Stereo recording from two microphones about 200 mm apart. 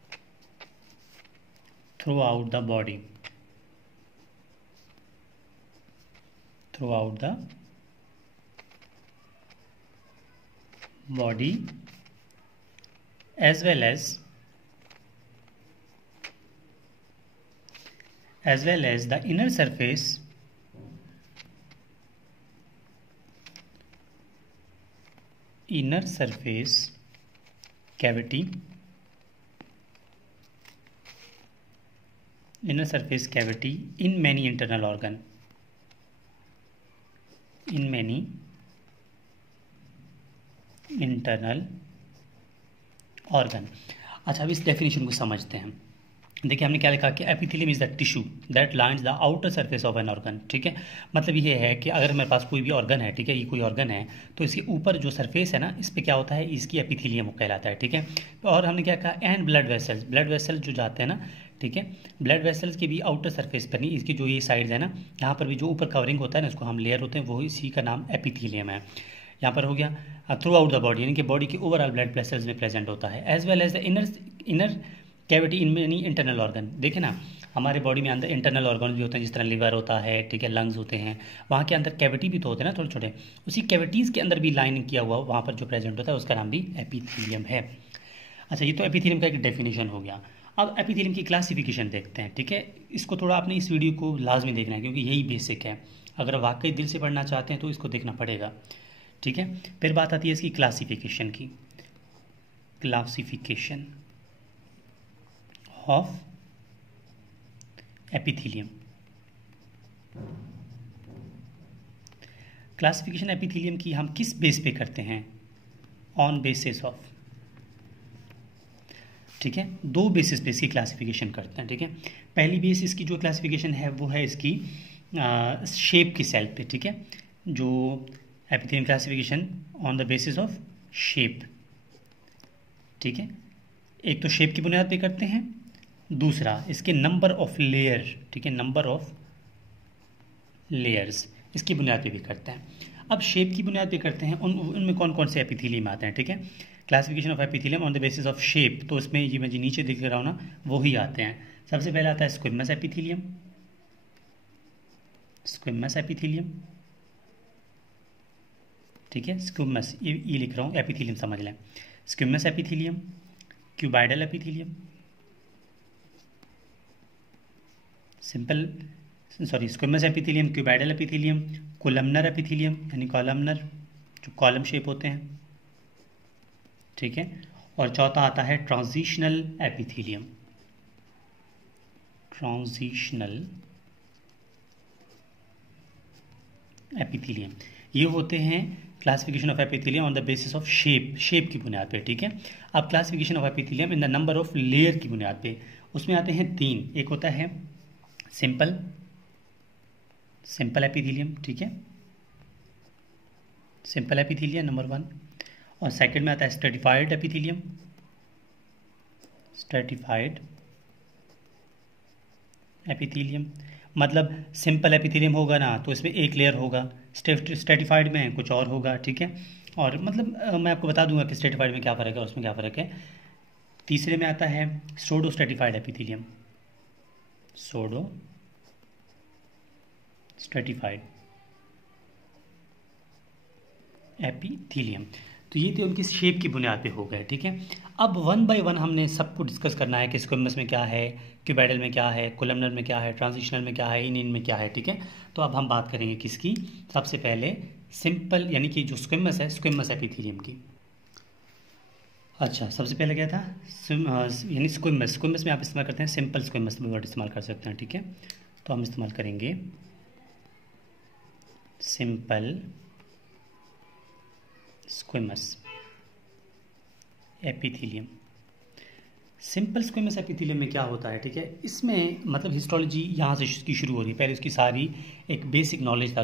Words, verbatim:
throughout the body, throughout the body as well as as well as the inner surface inner surface cavity inner surface cavity in many internal organ in many internal organ। अच्छा, अब इस definition को समझते हैं। देखिए हमने क्या लिखा कि epithelium is the tissue that lines the outer surface of an organ. ठीक है, मतलब ये है कि अगर मेरे पास कोई भी ऑर्गन है, ठीक है, ये कोई ऑर्गन है तो इसके ऊपर जो सरफेस है ना, इस पे क्या होता है, इसकी एपिथेलियम कहलाता है। ठीक है, और हमने क्या कहा, and blood vessels, blood vessels जो जाते हैं ना, ठीक है, ब्लड वेसल्स की भी आउटर सरफेस पर नहीं, इसकी जो ये साइड्स है ना, यहाँ पर भी जो ऊपर कवरिंग होता है ना, इसको हम लेयर होते हैं, वो इसी का नाम एपिथेलियम है। यहाँ पर हो गया थ्रू आउट द बॉडी, यानी कि बॉडी के ओवरऑल ब्लड वेसल्स में प्रेजेंट होता है, as well as the inner inner cavity in many internal organ. देखें ना, हमारे बॉडी में अंदर इंटरनल ऑर्गन भी होते हैं, जिस तरह लिवर होता है, ठीक है, लंग्स होते हैं, वहाँ के अंदर कैविटी भी तो होते हैं ना, छोटे छोटे, उसी कैविटीज़ के अंदर भी लाइन किया हुआ वहाँ पर जो प्रेजेंट होता है उसका नाम भी एपिथेलियम है। अच्छा, ये तो एपिथेलियम का एक डेफिनेशन हो गया। अब एपिथेलियम की क्लासिफिकेशन देखते हैं। ठीक है, इसको थोड़ा आपने इस वीडियो को लाजमी देखना है क्योंकि यही बेसिक है, अगर वाकई दिल से पढ़ना चाहते हैं तो इसको देखना पड़ेगा। ठीक है, फिर बात आती है इसकी क्लासिफिकेशन की, classification of epithelium. Classification epithelium की हम किस बेस पे करते हैं, ऑन बेसिस ऑफ, ठीक है, दो बेसिस पे इसकी क्लासिफिकेशन करते हैं। ठीक है, पहली बेस इसकी जो क्लासिफिकेशन है वो है इसकी आ, शेप की सेल पे। ठीक है, जो epithelium classification on the basis of shape. ठीक है, एक तो शेप की बुनियाद पे करते हैं, दूसरा इसके नंबर ऑफ लेयर, ठीक है, नंबर ऑफ लेयर्स इसकी बुनियाद पे भी करते हैं। अब शेप की बुनियाद पे करते हैं, उन उनमें कौन कौन से एपिथेलियम आते हैं। ठीक है, classification of epithelium on the basis of shape, तो इसमें ये मैं जी नीचे दिख रहा हूँ ना, वो ही आते हैं। सबसे पहले आता है स्क्विमस एपिथेलियम, स्क्विमस एपिथेलियम, ठीक है, स्क्विमस, ये ये लिख रहा हूँ, एपिथेलियम समझ लें, स्क्विमस epithelium, cuboidal epithelium, simple sorry स्क्विमस epithelium, cuboidal epithelium, columnar epithelium यानी कॉलमनर, जो कॉलम शेप होते हैं। ठीक है, और चौथा आता है ट्रांजिशनल एपिथेलियम, ट्रांजिशनल एपिथेलियम। ये होते हैं classification of epithelium on the basis of shape, shape की बुनियाद पे। ठीक है, अब classification of epithelium in the number of layer की बुनियाद पे, उसमें आते हैं तीन, एक होता है सिंपल, सिंपल एपिथेलियम, ठीक है, सिंपल एपिथेलियम नंबर वन, और सेकंड में आता है स्ट्रेटिफाइड एपिथेलियम, स्ट्रेटिफाइड एपिथेलियम। मतलब सिंपल एपिथेलियम होगा ना तो इसमें एक लेयर होगा, स्ट्रेटिफाइड में कुछ और होगा। ठीक है, और मतलब मैं आपको बता दूंगा कि स्ट्रेटिफाइड में क्या फ़र्क है और उसमें क्या फ़र्क है। तीसरे में आता है सोडो स्ट्रेटिफाइड एपिथेलियम, सोडो स्ट्रेटिफाइड एपिथेलियम। तो ये थे उनकी शेप की बुनियाद पे हो गए। ठीक है, अब वन बाय वन हमने सबको डिस्कस करना है कि स्क्विमस में क्या है, क्यूबाइडल में क्या है, कोलमनर में क्या है, ट्रांजिशनल में क्या है, इन इन में क्या है। ठीक है, तो अब हम बात करेंगे किसकी, सबसे पहले सिंपल यानी कि जो स्क्विमस है, स्क्विमस एपिथेलियम की। अच्छा, सबसे पहले क्या था, यानी स्क्विमस, स्क्विमस में आप इस्तेमाल करते हैं सिंपल स्क्विमस वर्ड इस्तेमाल कर सकते हैं। ठीक है, तो हम इस्तेमाल करेंगे सिंपल स्क्विमस एपिथेलियम। सिंपल स्क्विमस एपिथेलियम में क्या होता है, ठीक है, इसमें मतलब हिस्टोलॉजी यहाँ से की शुरू हो रही है। पहले उसकी सारी एक बेसिक नॉलेज था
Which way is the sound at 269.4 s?
35° right (ahead or behind).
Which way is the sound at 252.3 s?
25° right (ahead or behind).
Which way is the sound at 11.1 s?
40° right (ahead or behind).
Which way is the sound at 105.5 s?
35° right (ahead or behind).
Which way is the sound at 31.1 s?
10° right (ahead or behind).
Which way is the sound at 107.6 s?
35° right (ahead or behind).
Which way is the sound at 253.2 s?
40° right (ahead or behind).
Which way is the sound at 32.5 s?
40° right (ahead or behind).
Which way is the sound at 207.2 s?
40° right (ahead or behind).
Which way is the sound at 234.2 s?
35° right (ahead or behind).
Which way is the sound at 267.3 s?
35° right (ahead or behind).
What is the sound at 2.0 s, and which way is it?
Speech, 40° right (ahead or behind).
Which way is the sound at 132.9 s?
40° right (ahead or behind).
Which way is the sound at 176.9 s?
40° right (ahead or behind).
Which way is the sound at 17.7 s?
40° right (ahead or behind).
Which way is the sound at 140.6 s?
35° right (ahead or behind).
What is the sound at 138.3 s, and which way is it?
Speech, 35° right (ahead or behind).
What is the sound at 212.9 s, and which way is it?
A man's voice, 35° right (ahead or behind).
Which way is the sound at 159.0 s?
40° right (ahead or behind).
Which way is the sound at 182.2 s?
40° right (ahead or behind).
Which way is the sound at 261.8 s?
40° right (ahead or behind).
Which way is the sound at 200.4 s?
40° right (ahead or behind).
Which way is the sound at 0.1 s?
10° right (ahead or behind).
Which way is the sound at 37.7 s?
40° right (ahead or behind).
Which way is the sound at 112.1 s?
35° right (ahead or behind).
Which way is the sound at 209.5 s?
40° right (ahead or behind).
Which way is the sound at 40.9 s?
35° right (ahead or behind).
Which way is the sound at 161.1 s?
40° right (ahead or behind).